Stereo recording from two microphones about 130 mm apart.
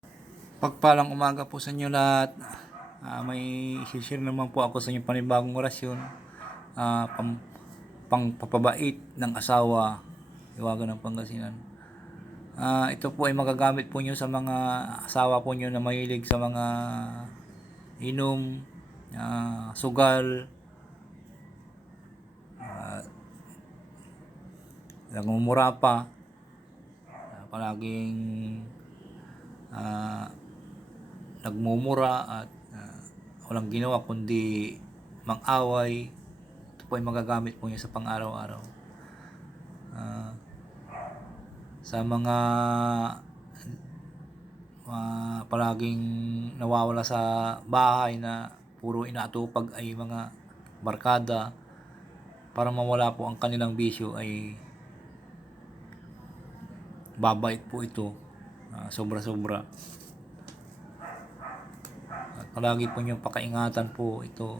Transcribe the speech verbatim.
Pagpalang umaga po sa inyo lahat. Uh, may i-share naman po ako sa inyo panibagong orasyon. Uh, pang, pang papabait ng asawa. Iwagan ng Pangasinan. Uh, ito po ay magagamit po nyo sa mga asawa po nyo na mahilig sa mga inom, uh, sugal, uh, nagmumura pa, uh, palaging uh, nagmumura at uh, walang ginawa kundi mang-away. Ito po ay magagamit po nyo sa pang-araw-araw. Uh, sa mga uh, palaging nawawala sa bahay na puro inaatupag ay mga barkada, para mawala po ang kanilang bisyo ay babait po ito, uh, sobra-sobra. At palagi po nyo pakaingatan po ito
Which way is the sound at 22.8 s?
20° left (ahead or behind).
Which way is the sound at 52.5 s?
10° left (ahead or behind).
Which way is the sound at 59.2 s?
5° right (ahead or behind).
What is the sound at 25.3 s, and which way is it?
Speech, 35° left (ahead or behind).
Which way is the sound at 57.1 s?
10° left (ahead or behind).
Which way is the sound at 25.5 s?
15° left (ahead or behind).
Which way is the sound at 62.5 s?
5° left (ahead or behind).